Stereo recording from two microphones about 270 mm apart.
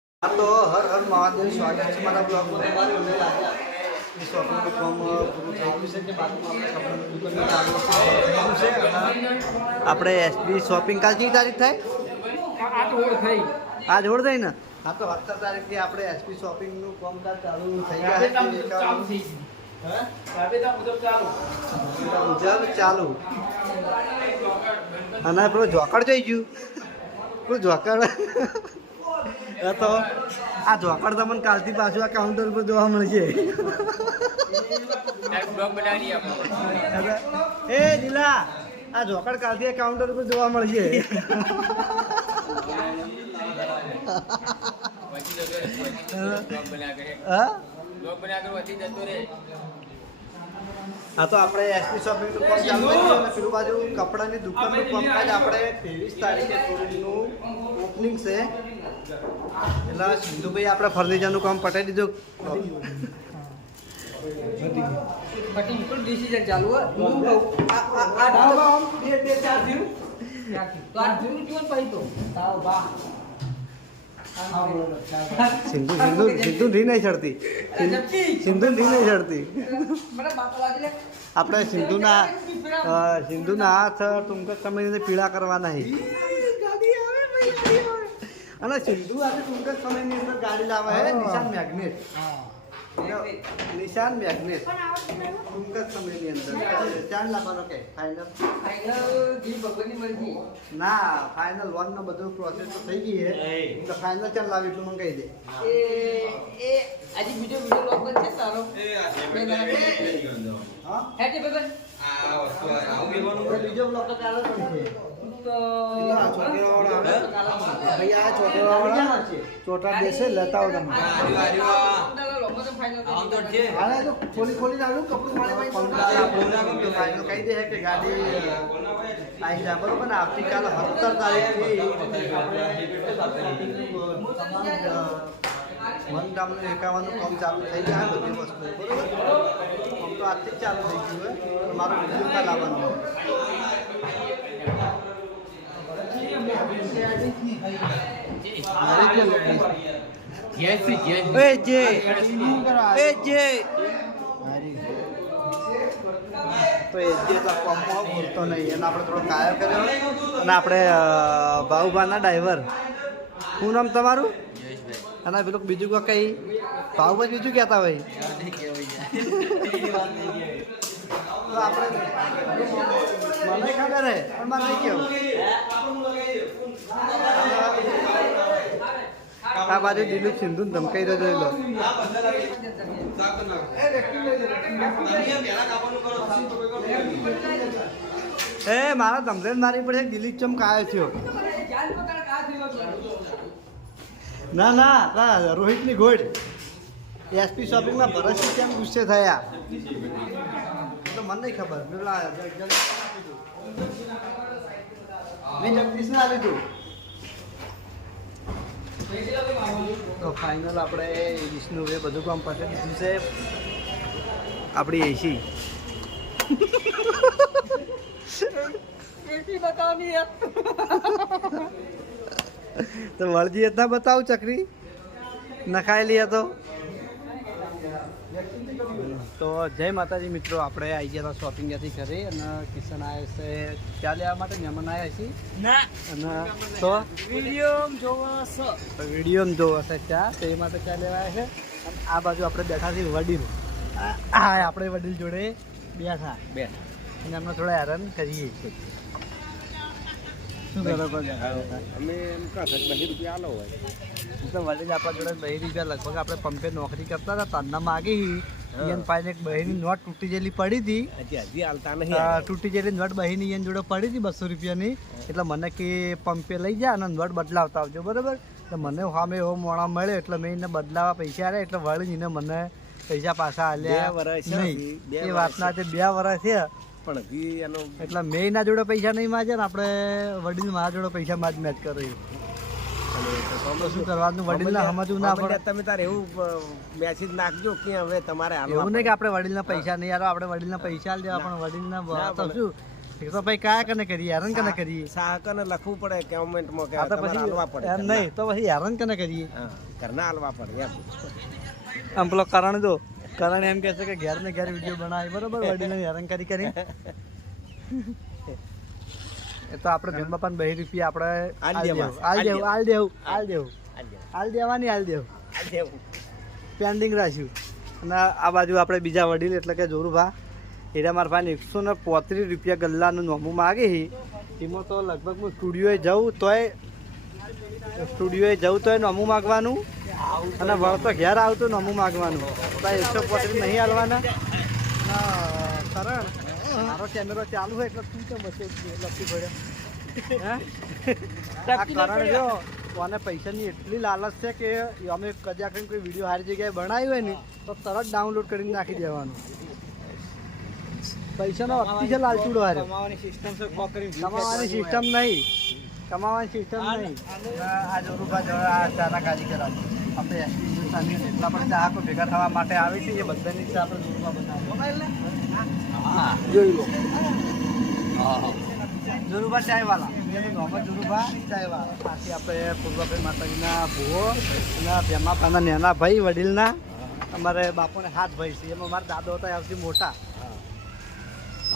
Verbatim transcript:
હા તો હર હર મહાદેવ, સ્વાગત છે મારા બ્લોગમાં તમારું. આજે આપણે શોપિંગનું કામ પૂરું થઈ ગયું છે. બાદમાં આપણે દુકાનની ચાલુ છે. આપણે એસબી શોપિંગ કાલ કઈ તારીખ થાય? આજ હોળ થઈ આજ હોળ થઈ ને? હા તો સત્તર તારીખથી આપણે એસપી શોપિંગનું કામકાજ ચાલુ થઈ ગયા છે. મુજબ ચાલુ અને પેલો ઝોકડ જોઈ ગયું. પેલું ઝોકડ તો આ ઝોકડ તમને કાલથી પાછું આ કાઉન્ટર પર જોવા મળશે. એ દિલા, આ ઝોકડ કાલથી આ કાઉન્ટર પર જોવા મળશે. હા તો આપણે એસપી શોપિંગનું કામ ચાલુ છે. પેલું બાજુ કપડાની દુકાનનું કામકાજ આપણે ત્રેવીસ તારીખે શોરૂમનું ઓપનિંગ છે. એટલે સિંધુભાઈ આપણે ફર્નિચરનું કામ પટાઈ દીધું. ડિસિઝન ચાલુ સિંધુ સિંધુ સિંધુ ધી નહીં ચડતી. સિંધુ ધી નહીં ચડતી. આપણે સિંધુના સિંધુના હાથ ટૂંક સમયને પીળા કરવા નહીં. અને સિંધુ આજે ટૂંક સમયની અંદર ગાડી લાવે છે નિશાન મેગ્નેટ. નિશાન મેગ્નેટ ટૂંક સમયની અંદર ચાર લાખનો કે ફાઇનલ ના ફાઇનલ વન નો બધું પ્રોસેસ તો થઈ ગઈ છે. તો ફાઇનલ ચાર લાવી એટલું મને કહી દે. એ આજે બીજો વિડિયો લોક બન છે તારો. હા હે જે બેબે આ વસ્તુ આવું મેલવાનું બીજો બ્લોક તો કાલે પણ છે. તો આ છોકરાવાળા આવે ભાઈ, આ છોકરાવાળા ચોટા દેશે લેતા આવો તમે. ખોલી ખોલી લાવ્યું કપડું મારે ફાઇનલ કહી દે કે ગાડી આવી જાય બરોબર ને. આવતીકાલે સત્તર તારીખથી વન ટામનું એકાવનનું કામ ચાલુ થઈ ગયા બધી વસ્તુ બરોબર. કામ તો આજથી જ ચાલુ થઈ ગયું હોય. મારો વિડીયો કાલ આવવાનો. તો એ જે પંપમાં બોલતો નહીં એને આપણે થોડો કાયો કર્યો. અને આપણે ભાઉભાના ડ્રાઈવર, શું નામ તમારું? અને પેલું બીજું કોઈ કઈ ભાઉભાઈ બીજું કહેતા હોય. આપણે મને ખબર હે પણ મારે નહીં કેવું. આ બાજુ દિલીપ સિંધુ ધમકાઈ રહ્યો જોઈ લો. એ મારા ધમલેન મારી પડે દિલીપ ચમ કાયો થયો. ના ના ના રોહિતની ગોળ એસપી શોપિંગમાં ભરતસિંહ કેમ ગુસ્સે થયા તો મને નહીં ખબર. મેં જગદીશને આ લીધું. તો ફાઇનલ આપણે વિષ્ણુ એ બધું કામ પતી દીધું છે. આપણી એસી એસી બતાવની તો વળજી ના બતાવું ચકરી નખાયેલી હતો. તો જય માતાજી મિત્રો, આપણે આવી ગયા હતા શોપિંગ ત્યાંથી ઘરે અને કિશન આવ્યા છે ત્યાં લેવા માટે. મહેમાન આવ્યા છીએ અને તો વિડીયો જોવા છે વિડીયો જોવા છે ત્યાં તે માટે ત્યાં લેવા આવ્યા છે. અને આ બાજુ આપણે બેઠા છીએ વડીલ. હા આપણે વડીલ જોડે બેઠા બેઠા અને અમને થોડા હેરાન કરીએ છીએ. શું કરો અમે એમ કહે બહી રૂપિયા આલો હોય તો વડીલ આપણા જોડે બહી રૂપિયા લગભગ આપણે પંપે નોકરી કરતા હતા તન્ના માગી ઈયન પાસે એક બહીની નોટ તૂટી જેલી પડી હતી. હજી હાલતા નહીં. તૂટી જેલી નોટ બહીની ઈયન જોડે પડી હતી બસો રૂપિયાની. એટલે મને કે પંપે લઈ જા અને નોટ બદલાવતા આવજો બરાબર. તો મને સામે એવો મોણા મળ્યો એટલે મેં એને બદલાવા પૈસા આવ્યા એટલે વળીને મને પૈસા પાછા આલ્યા નહીં. એ વાતના બે વર્ષ છે પણ હજી એનો એટલે મેં એના જોડે પૈસા નહીં માજે ને આપણે વડીલ મારા જોડે પૈસા માજ મેચ કર્યું. શું કરવાનું વડીલ સમજવું ના પડે. તમે તારે એવું મેસેજ નાખજો કે હવે તમારે એવું નહીં કે આપણે વડીલના પૈસા નહીં યાર આપણે વડીલના પૈસા દેવા પણ વડીલના તો શું તો ભાઈ કયા કને કરીએ હેરાન કને કરીએ સાહકને લખવું પડે કોમેન્ટમાં કે પછી હાલવા પડે એમ નહીં તો પછી હેરાન કને કરીએ ઘરના હાલવા પડે એમ. આમ પેલો કરણ જો કરણ એમ કહે છે કે ઘેર ને ઘેર વિડીયો બનાવે બરોબર વડીલને હેરાન કરી કરી. એ તો આપણે ભીમ બાપાને બે રૂપિયા આપણે આલ દેવું આલ દેવું આલ દેવું આલ દેવું આલ દેવાની આલ દેવું આલ દેવું પેન્ડિંગ રાખ્યું. અને આ બાજુ આપણે બીજા વડીલ એટલે કે જોરુભા હીરા મારા ભાઈને એકસો ને પોત્રીસ રૂપિયા ગલ્લાનું નોમું માગી. એમાં તો લગભગ હું સ્ટુડિયોએ જાઉં તોય સ્ટુડિયોએ જવું તોય નોમું માગવાનું અને વળતો ઘેર આવતું નોમું માગવાનું. તો એકસો પોત્રીસ નહીં હાલવાના. કરણ મારો કેમેરો ચાલુ હોય એટલે શું છે બસે લપસી પડ્યા. આ કરણ જો અને પૈસાની એટલી લાલચ છે કે અમે કદાચ કોઈ વિડીયો સારી જગ્યાએ બનાવી હોય ને તો તરત ડાઉનલોડ કરીને નાખી દેવાનું. પૈસાનો અતિ છે લાલચુડો હારે. કમાવાની સિસ્ટમ છે કમાવાની સિસ્ટમ નહીં કમાવાની સિસ્ટમ નહીં. આ જોરુભા જોડે આ ચાના કારીગર આપણે એસટી હિન્દુસ્તાની જેટલા પણ ચાહકો ભેગા થવા માટે આવી છે એ બધાની ચા આપણે જોરુભા બનાવીએ. હા જોઈ લો જોરુભા ચાયવાલા મોહમ્મદ જોરુભા ચાયવાલા. આથી આપણે પૂર્વાભાઈ માતાજીના ભૂવો અને ભેમાભાઈના નાના ભાઈ વડીલના અમારે બાપુને હાથ ભાઈ છે. એમાં મારા દાદો હતા આવતી મોટા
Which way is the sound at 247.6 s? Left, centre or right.
Centre.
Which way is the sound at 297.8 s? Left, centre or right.
Centre.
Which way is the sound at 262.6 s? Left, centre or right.
Centre.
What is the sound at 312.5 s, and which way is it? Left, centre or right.
A man's voice, centre.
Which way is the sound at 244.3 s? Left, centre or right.
Centre.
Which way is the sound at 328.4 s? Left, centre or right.
Centre.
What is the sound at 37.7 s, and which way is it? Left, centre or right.
A man's voice, centre.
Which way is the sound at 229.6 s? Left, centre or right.
Centre.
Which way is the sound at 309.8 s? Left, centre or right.
Centre.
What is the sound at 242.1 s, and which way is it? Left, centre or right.
Speech, centre.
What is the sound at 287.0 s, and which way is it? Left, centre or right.
Speech, centre.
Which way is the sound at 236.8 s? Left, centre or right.
Centre.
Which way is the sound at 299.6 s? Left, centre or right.
Centre.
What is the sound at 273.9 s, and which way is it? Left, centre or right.
Speech, centre.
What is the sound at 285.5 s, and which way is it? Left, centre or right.
Speech, centre.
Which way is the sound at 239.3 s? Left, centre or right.
Centre.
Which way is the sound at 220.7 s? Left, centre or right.
Centre.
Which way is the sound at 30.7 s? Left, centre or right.
Centre.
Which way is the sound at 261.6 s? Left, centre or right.
Left.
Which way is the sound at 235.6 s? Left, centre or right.
Right.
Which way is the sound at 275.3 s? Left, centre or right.
Centre.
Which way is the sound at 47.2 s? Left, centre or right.
Centre.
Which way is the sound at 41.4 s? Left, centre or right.
Centre.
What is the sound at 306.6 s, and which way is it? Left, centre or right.
Speech, centre.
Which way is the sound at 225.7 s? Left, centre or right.
Centre.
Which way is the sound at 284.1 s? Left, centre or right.
Centre.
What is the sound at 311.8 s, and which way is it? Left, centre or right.
Speech, centre.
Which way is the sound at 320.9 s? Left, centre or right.
Centre.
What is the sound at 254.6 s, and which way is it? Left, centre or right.
Speech, centre.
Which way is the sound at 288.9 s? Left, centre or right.
Centre.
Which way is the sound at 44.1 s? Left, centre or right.
Centre.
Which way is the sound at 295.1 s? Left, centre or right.
Centre.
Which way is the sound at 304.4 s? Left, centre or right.
Centre.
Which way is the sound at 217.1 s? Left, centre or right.
Centre.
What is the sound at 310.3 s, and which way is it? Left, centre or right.
Speech, centre.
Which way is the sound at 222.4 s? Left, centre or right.
Centre.